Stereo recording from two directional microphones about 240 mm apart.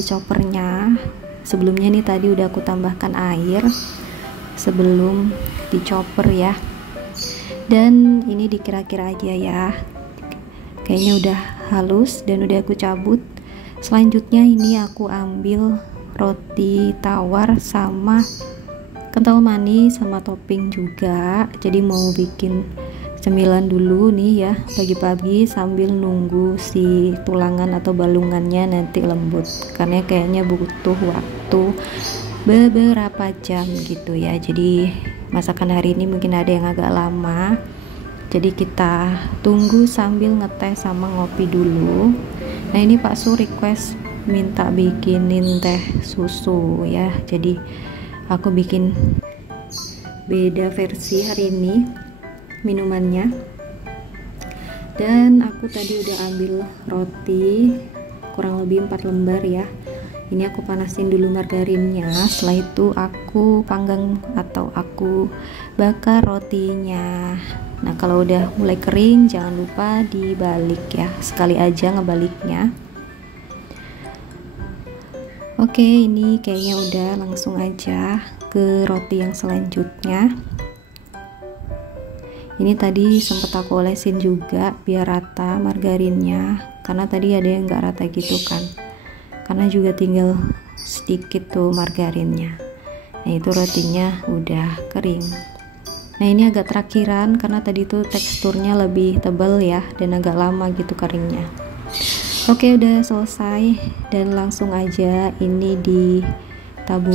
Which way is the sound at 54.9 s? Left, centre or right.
Right.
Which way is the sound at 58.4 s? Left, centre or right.
Right.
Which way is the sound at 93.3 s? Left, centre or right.
Right.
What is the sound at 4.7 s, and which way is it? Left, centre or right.
Speech, right.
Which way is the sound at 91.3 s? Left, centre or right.
Right.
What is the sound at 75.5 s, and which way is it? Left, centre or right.
Music, right.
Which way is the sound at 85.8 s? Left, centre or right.
Right.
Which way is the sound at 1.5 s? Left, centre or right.
Right.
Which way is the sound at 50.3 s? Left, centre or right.
Right.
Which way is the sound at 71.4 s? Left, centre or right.
Right.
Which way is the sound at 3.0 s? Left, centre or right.
Right.